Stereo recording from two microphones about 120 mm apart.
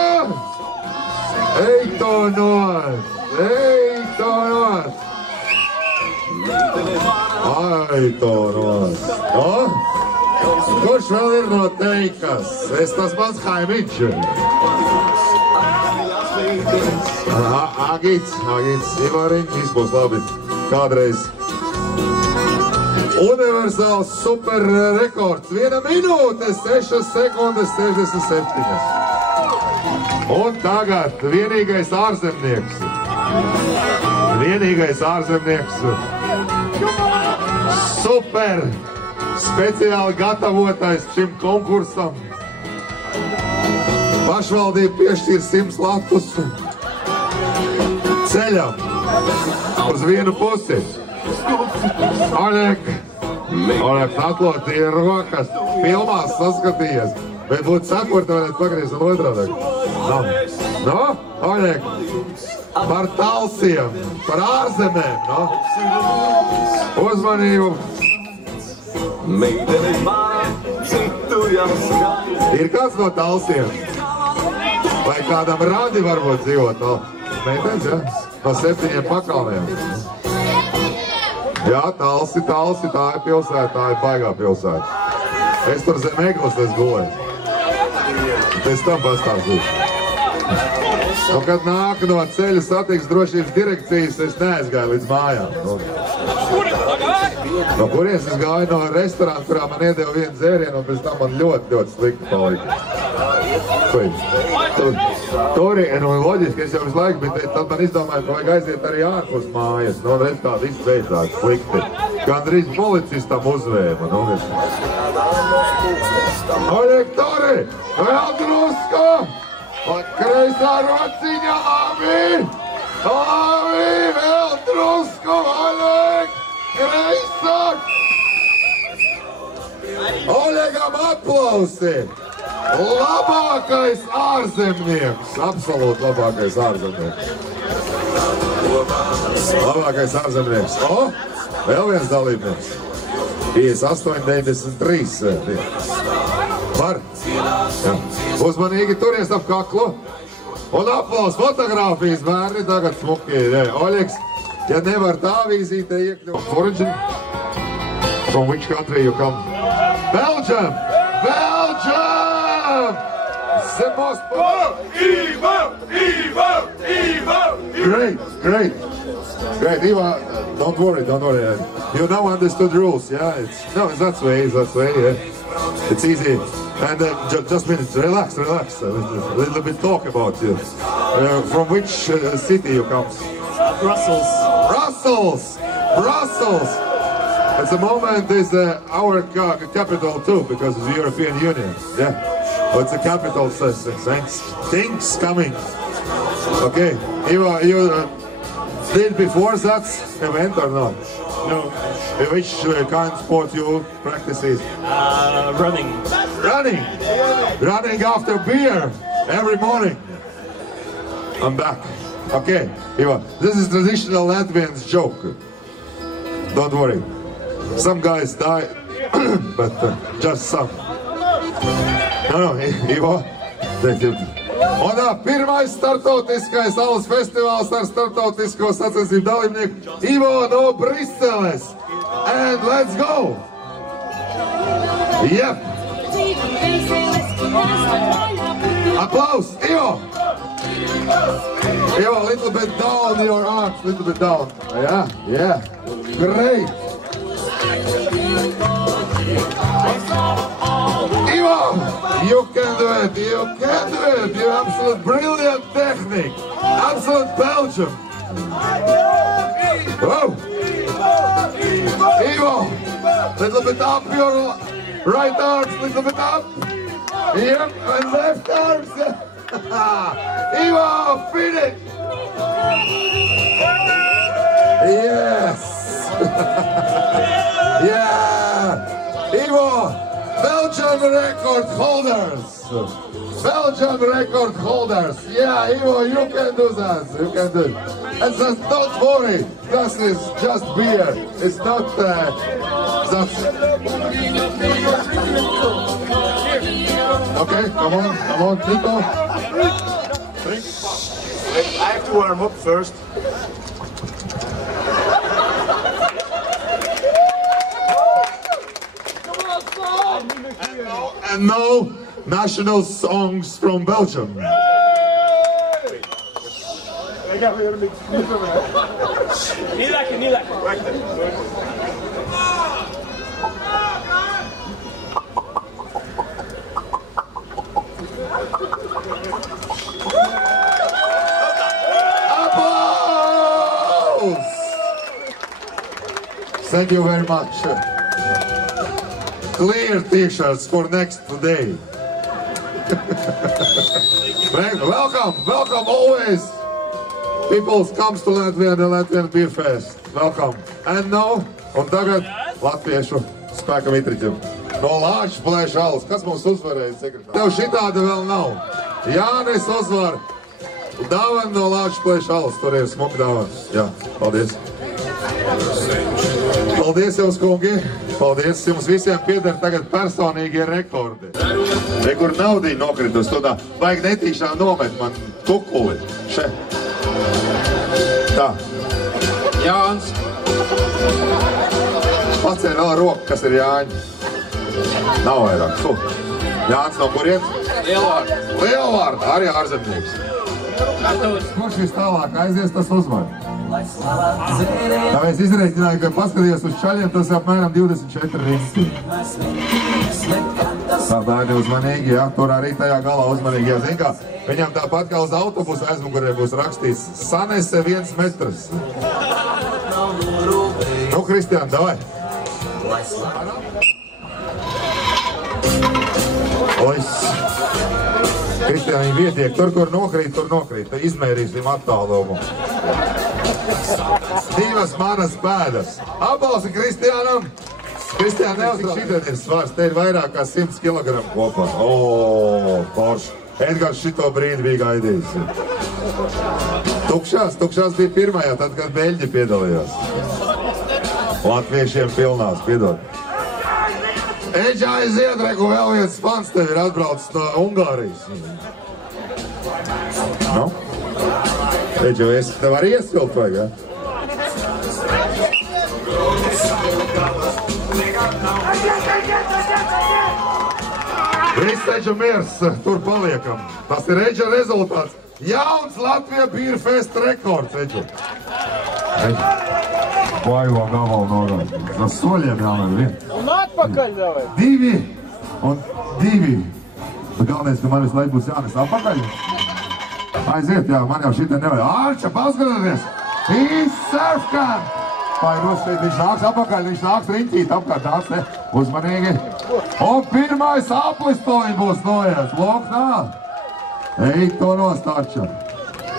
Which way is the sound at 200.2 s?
25° right (ahead or behind).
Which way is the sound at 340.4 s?
25° right (ahead or behind).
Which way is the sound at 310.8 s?
Centre (ahead or behind).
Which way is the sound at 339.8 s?
45° right (ahead or behind).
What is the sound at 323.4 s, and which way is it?
Chatter, 25° left (ahead or behind).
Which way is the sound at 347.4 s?
35° right (ahead or behind).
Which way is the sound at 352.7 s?
30° right (ahead or behind).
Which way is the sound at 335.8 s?
20° left (ahead or behind).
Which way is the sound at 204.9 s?
20° right (ahead or behind).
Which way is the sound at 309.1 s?
30° left (ahead or behind).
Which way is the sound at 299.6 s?
35° left (ahead or behind).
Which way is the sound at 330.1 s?
45° right (ahead or behind).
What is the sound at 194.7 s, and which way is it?
Speech, 25° right (ahead or behind).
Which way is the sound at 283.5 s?
30° right (ahead or behind).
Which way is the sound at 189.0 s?
25° right (ahead or behind).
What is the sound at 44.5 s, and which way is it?
Speech, 40° right (ahead or behind).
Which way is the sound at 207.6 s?
20° right (ahead or behind).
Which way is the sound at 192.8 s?
20° right (ahead or behind).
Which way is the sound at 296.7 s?
30° right (ahead or behind).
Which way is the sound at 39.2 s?
15° right (ahead or behind).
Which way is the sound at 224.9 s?
25° right (ahead or behind).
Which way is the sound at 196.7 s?
25° right (ahead or behind).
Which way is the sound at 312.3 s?
25° right (ahead or behind).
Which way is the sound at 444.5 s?
30° right (ahead or behind).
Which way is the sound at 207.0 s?
40° left (ahead or behind).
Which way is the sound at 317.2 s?
40° left (ahead or behind).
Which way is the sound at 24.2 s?
40° right (ahead or behind).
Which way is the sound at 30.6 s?
15° right (ahead or behind).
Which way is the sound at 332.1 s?
40° left (ahead or behind).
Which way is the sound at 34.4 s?
10° right (ahead or behind).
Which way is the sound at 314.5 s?
35° left (ahead or behind).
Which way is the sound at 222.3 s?
20° right (ahead or behind).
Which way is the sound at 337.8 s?
25° left (ahead or behind).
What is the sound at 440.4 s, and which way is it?
Music, 40° left (ahead or behind).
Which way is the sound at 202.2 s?
20° right (ahead or behind).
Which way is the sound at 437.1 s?
30° right (ahead or behind).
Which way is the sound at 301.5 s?
Centre (ahead or behind).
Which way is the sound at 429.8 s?
35° right (ahead or behind).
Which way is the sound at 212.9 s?
25° right (ahead or behind).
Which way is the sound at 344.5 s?
25° right (ahead or behind).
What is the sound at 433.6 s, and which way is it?
A man's voice, 40° right (ahead or behind).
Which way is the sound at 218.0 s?
25° right (ahead or behind).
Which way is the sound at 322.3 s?
25° left (ahead or behind).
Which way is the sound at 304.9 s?
30° left (ahead or behind).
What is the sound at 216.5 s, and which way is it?
A man's voice, 25° right (ahead or behind).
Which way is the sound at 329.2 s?
30° left (ahead or behind).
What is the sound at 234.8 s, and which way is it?
Music, 25° right (ahead or behind).